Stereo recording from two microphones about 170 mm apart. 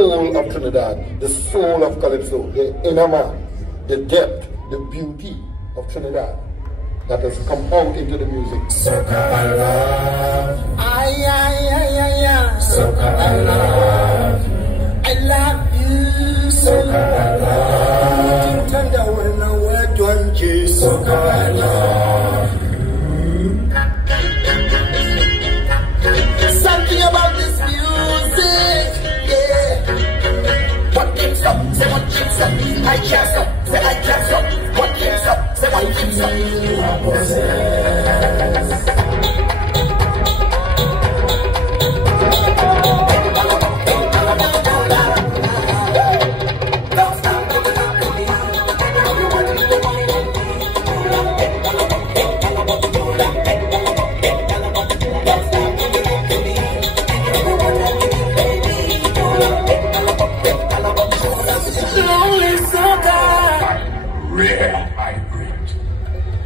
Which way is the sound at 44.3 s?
30° right (ahead or behind).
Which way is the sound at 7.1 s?
25° right (ahead or behind).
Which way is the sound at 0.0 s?
25° right (ahead or behind).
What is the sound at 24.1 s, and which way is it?
Music, 30° right (ahead or behind).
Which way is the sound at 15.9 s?
30° right (ahead or behind).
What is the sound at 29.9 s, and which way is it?
Music, 35° right (ahead or behind).